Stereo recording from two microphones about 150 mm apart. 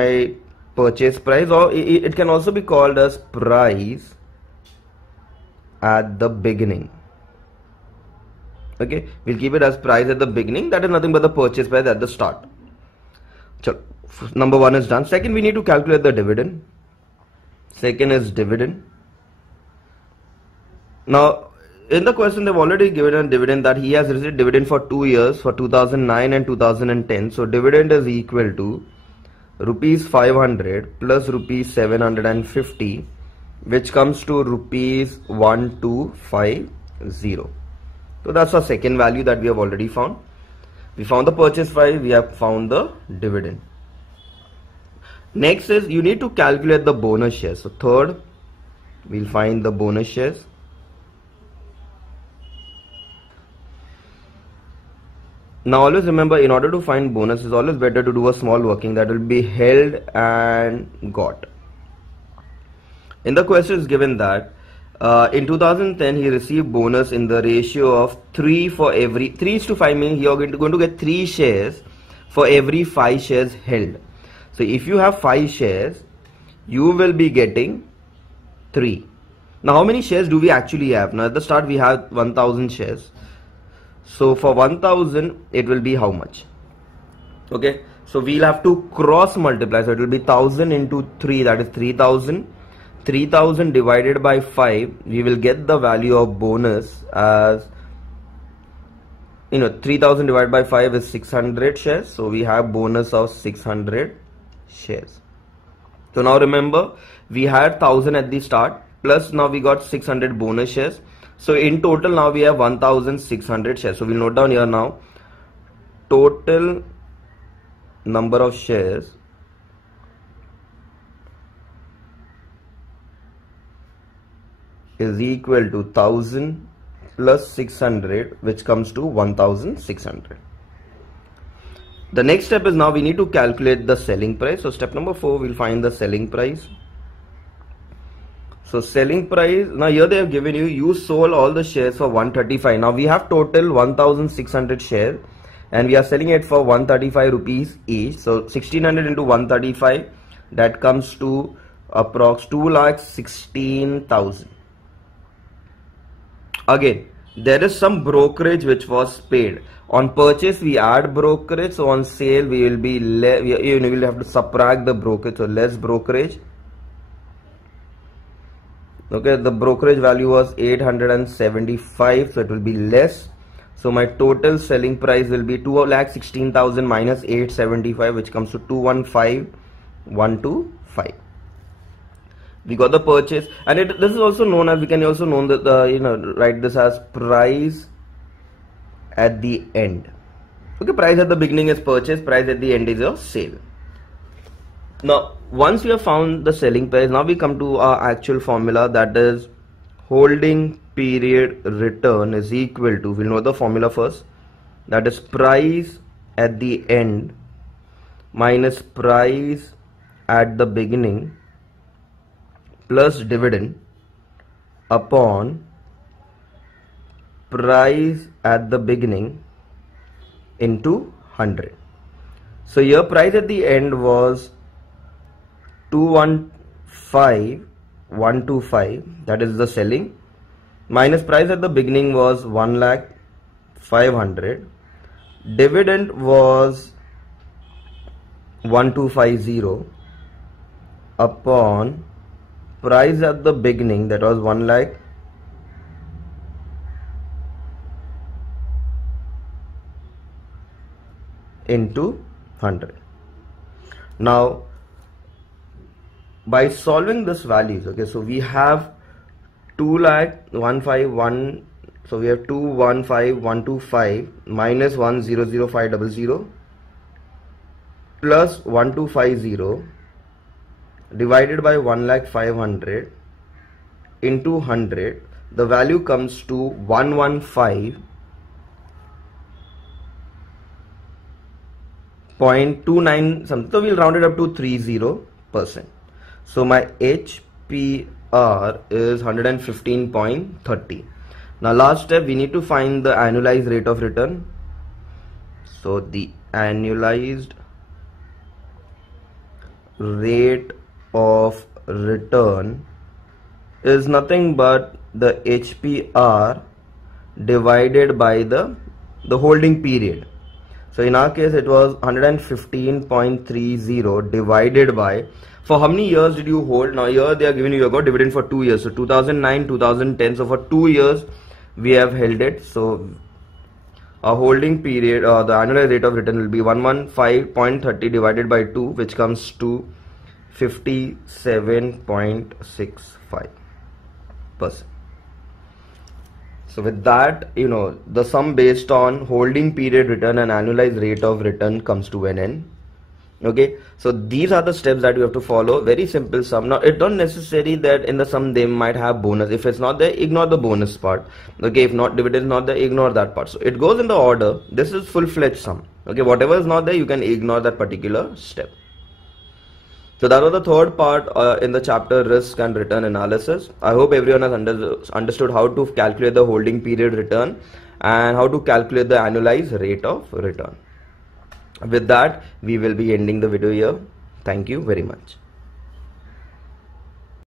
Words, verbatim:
my purchase price, or it can also be called as price at the beginning. Okay, we'll keep it as price at the beginning. That is nothing but the purchase price at the start. So number one is done. Second, we need to calculate the dividend. Second is dividend. Now in the question they've already given a dividend that he has received dividend for two years, for two thousand nine and two thousand ten. So dividend is equal to rupees five hundred plus rupees seven hundred fifty, which comes to rupees one two five zero. So that's our second value that we have already found. We found the purchase price, we have found the dividend. Next is you need to calculate the bonus shares. So third, we'll find the bonus shares. Now always remember, in order to find bonus, it's always better to do a small working, that will be held and got. In the question is given that uh, in two thousand ten he received bonus in the ratio of three for every three is to five, meaning he is going to, going to get three shares for every five shares held. So if you have five shares, you will be getting three. Now how many shares do we actually have? Now at the start we have one thousand shares. So for one thousand it will be how much? Okay, so we'll have to cross multiply. So it will be one thousand into three, that is three thousand. three thousand divided by five, we will get the value of bonus as, you know, three thousand divided by five is six hundred shares. So we have bonus of six hundred shares. So now remember, we had one thousand at the start, plus now we got six hundred bonus shares. So in total now we have one thousand six hundred shares. So we'll note down here now, total number of shares is equal to one thousand plus six hundred, which comes to one thousand six hundred. The next step is now we need to calculate the selling price. So step number four, we'll find the selling price. So selling price, now here they have given you, you sold all the shares for one thirty-five. Now we have total one thousand six hundred shares and we are selling it for one thirty-five rupees each. So sixteen hundred into one thirty-five, that comes to approx two lakh sixteen thousand. Again, there is some brokerage which was paid. On purchase we add brokerage, so on sale we will be le we, you know, we will have to subtract the brokerage, so less brokerage. Okay, the brokerage value was eight hundred seventy-five, so it will be less. So my total selling price will be two lakh sixteen thousand minus eight hundred seventy-five, which comes to two one five one two five. We got the purchase, and it, this is also known as, we can also know that the, you know, write this as price at the end. Okay, price at the beginning is purchase, price at the end is your sale. Now once we have found the selling price, now we come to our actual formula, that is holding period return is equal to, we'll know the formula first, that is price at the end minus price at the beginning plus dividend upon price at the beginning into one hundred. So your price at the end was two hundred fifteen thousand one hundred twenty-five, that is the selling, minus price at the beginning was one lakh five hundred, dividend was one thousand two hundred fifty upon price at the beginning, that was one lakh into one hundred. Now by solving this values, okay, so we have two lakh one five one, so we have two one five one two five minus one zero zero five zero zero plus one two five zero divided by one lakh five hundred into one hundred. The value comes to one hundred fifteen point two nine something, so we'll round it up to thirty percent. So my H P R is one hundred fifteen point three zero. Now last step, we need to find the annualized rate of return. So the annualized rate of return is nothing but the H P R divided by the the holding period. So in our case it was one hundred fifteen point three zero divided by, for how many years did you hold? Now here they are giving you a dividend for two years, so two thousand nine, two thousand ten, so for two years we have held it. So our holding period, uh, the annual rate of return will be one hundred fifteen point three zero divided by two, which comes to fifty-seven point six five percent. So with that, you know, the sum based on holding period return and annualized rate of return comes to an end. Okay, so these are the steps that you have to follow. Very simple sum. Now it's not necessary that in the sum they might have bonus. If it's not there, ignore the bonus part. Okay, if not dividend is not there, ignore that part. So it goes in the order. This is full-fledged sum. Okay, whatever is not there, you can ignore that particular step. So that was the third part uh, in the chapter risk and return analysis. I hope everyone has under, understood how to calculate the holding period return and how to calculate the annualized rate of return. With that, we will be ending the video here. Thank you very much.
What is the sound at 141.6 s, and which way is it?
Speech, 5° left (ahead or behind).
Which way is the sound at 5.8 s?
10° left (ahead or behind).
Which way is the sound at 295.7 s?
10° left (ahead or behind).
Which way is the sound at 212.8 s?
10° left (ahead or behind).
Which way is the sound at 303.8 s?
15° left (ahead or behind).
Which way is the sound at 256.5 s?
10° left (ahead or behind).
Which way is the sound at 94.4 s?
10° left (ahead or behind).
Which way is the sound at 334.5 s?
10° left (ahead or behind).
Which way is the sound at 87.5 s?
5° left (ahead or behind).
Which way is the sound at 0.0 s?
5° left (ahead or behind).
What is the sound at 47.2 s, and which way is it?
A man's voice, 10° left (ahead or behind).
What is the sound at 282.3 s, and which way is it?
Speech, 10° left (ahead or behind).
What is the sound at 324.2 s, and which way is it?
A man's voice, 5° left (ahead or behind).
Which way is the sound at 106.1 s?
10° left (ahead or behind).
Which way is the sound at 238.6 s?
10° left (ahead or behind).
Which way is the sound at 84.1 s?
10° left (ahead or behind).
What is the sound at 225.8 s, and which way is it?
A man's voice, 15° left (ahead or behind).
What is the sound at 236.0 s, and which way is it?
Speech, 15° left (ahead or behind).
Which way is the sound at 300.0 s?
15° left (ahead or behind).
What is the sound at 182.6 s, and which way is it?
A man's voice, 5° left (ahead or behind).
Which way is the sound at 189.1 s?
15° left (ahead or behind).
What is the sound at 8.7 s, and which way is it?
A man's voice, 10° left (ahead or behind).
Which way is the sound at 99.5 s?
15° left (ahead or behind).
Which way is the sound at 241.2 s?
15° left (ahead or behind).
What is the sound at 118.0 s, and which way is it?
A man's voice, 15° left (ahead or behind).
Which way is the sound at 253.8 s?
10° left (ahead or behind).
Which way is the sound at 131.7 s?
Centre (ahead or behind).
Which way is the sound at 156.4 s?
5° left (ahead or behind).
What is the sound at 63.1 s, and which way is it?
A man's voice, centre (ahead or behind).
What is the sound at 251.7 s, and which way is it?
Speech, 15° left (ahead or behind).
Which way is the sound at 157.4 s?
Centre (ahead or behind).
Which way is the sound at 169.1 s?
15° left (ahead or behind).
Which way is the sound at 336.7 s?
5° left (ahead or behind).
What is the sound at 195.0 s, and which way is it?
Speech, 5° right (ahead or behind).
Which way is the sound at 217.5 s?
10° left (ahead or behind).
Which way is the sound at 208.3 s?
10° left (ahead or behind).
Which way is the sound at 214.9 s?
10° left (ahead or behind).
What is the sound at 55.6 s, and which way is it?
A man's voice, 5° left (ahead or behind).